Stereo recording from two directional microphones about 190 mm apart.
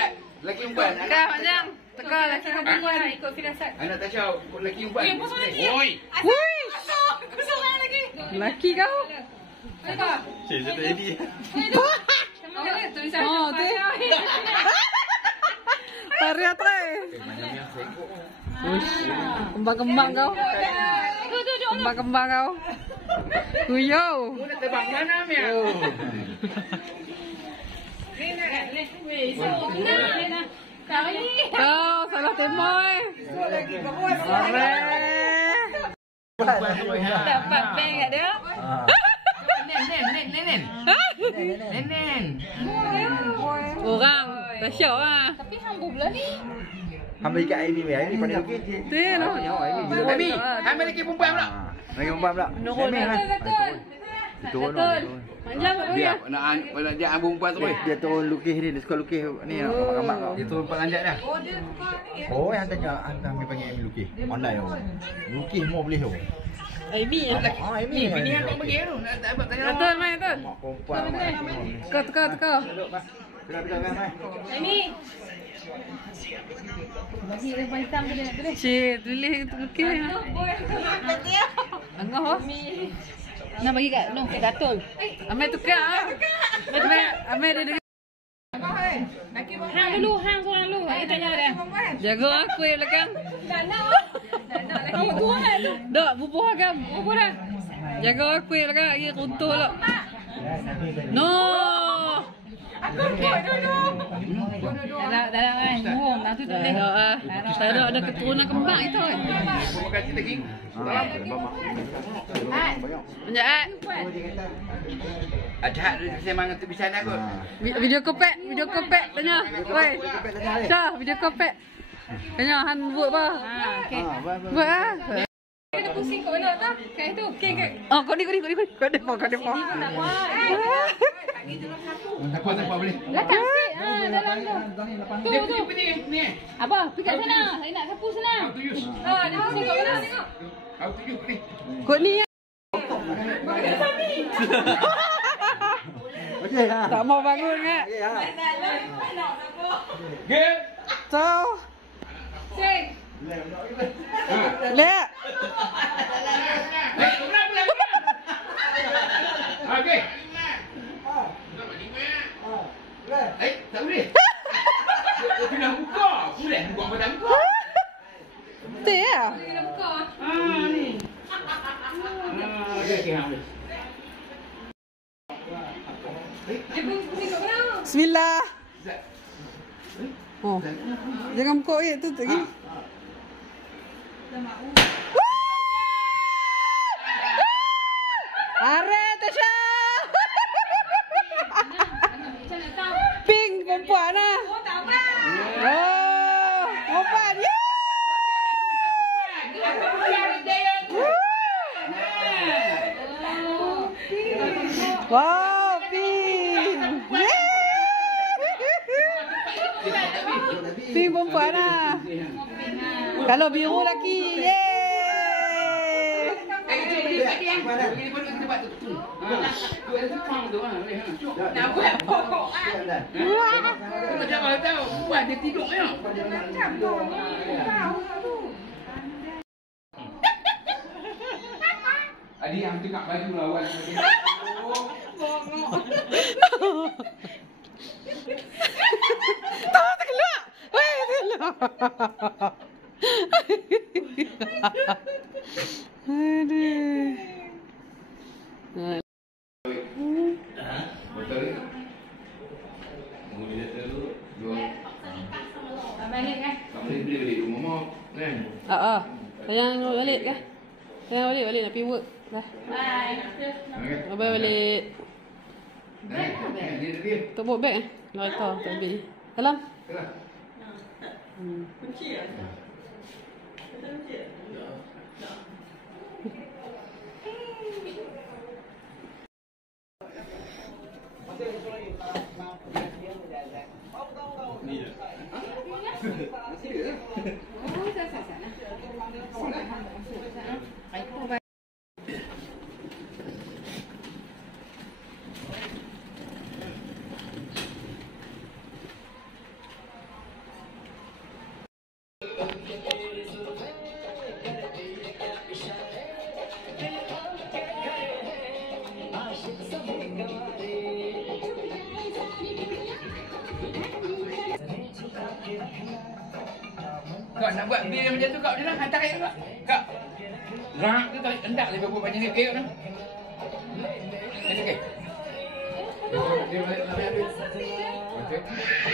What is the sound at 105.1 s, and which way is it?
Speech, 50° right (ahead or behind).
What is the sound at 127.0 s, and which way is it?
A woman's voice, 60° right (ahead or behind).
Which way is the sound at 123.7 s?
5° left (ahead or behind).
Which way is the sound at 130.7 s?
15° right (ahead or behind).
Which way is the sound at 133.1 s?
20° right (ahead or behind).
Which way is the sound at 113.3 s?
Centre (ahead or behind).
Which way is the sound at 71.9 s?
15° left (ahead or behind).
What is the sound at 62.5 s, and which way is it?
A man's voice, 10° right (ahead or behind).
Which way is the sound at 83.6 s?
40° right (ahead or behind).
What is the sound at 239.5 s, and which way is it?
Laughter, centre (ahead or behind).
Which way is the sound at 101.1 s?
35° right (ahead or behind).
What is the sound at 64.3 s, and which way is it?
A woman's voice, 25° right (ahead or behind).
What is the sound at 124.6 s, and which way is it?
A woman's voice, 5° right (ahead or behind).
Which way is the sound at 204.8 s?
15° right (ahead or behind).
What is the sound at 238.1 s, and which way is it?
Chuckle, 5° left (ahead or behind).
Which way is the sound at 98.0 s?
30° right (ahead or behind).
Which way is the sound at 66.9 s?
35° right (ahead or behind).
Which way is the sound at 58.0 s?
10° left (ahead or behind).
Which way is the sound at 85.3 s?
5° left (ahead or behind).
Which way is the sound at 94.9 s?
30° right (ahead or behind).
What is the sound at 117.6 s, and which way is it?
A woman's voice, 20° right (ahead or behind).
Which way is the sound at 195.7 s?
25° right (ahead or behind).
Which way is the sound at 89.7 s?
40° right (ahead or behind).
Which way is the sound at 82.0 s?
10° left (ahead or behind).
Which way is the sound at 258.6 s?
25° right (ahead or behind).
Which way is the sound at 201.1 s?
15° right (ahead or behind).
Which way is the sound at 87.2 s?
15° left (ahead or behind).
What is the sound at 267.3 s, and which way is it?
A woman's voice, 25° right (ahead or behind).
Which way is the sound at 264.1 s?
25° right (ahead or behind).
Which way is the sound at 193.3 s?
25° right (ahead or behind).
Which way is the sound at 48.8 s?
10° right (ahead or behind).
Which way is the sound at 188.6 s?
30° right (ahead or behind).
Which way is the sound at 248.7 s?
5° right (ahead or behind).